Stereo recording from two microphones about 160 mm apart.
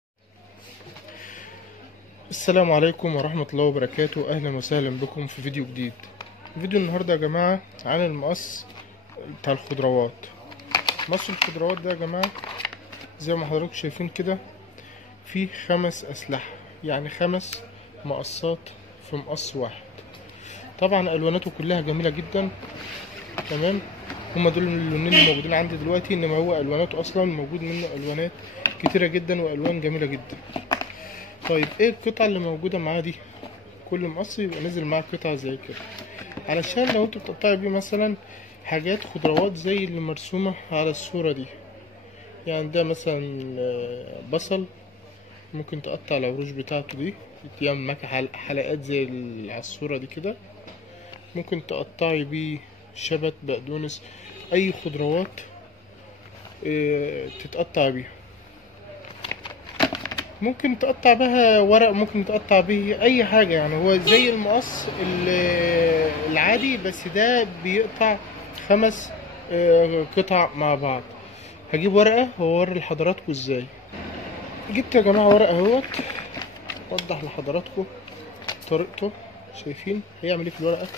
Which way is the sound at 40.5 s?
50° left (ahead or behind).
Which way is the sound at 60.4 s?
50° left (ahead or behind).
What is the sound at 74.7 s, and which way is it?
Speech, 50° left (ahead or behind).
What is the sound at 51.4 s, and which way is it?
A man's voice, 45° left (ahead or behind).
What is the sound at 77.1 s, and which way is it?
Speech, 40° left (ahead or behind).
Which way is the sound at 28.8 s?
55° left (ahead or behind).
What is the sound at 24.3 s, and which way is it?
Speech, 45° left (ahead or behind).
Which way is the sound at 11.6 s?
50° left (ahead or behind).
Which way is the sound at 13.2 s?
50° left (ahead or behind).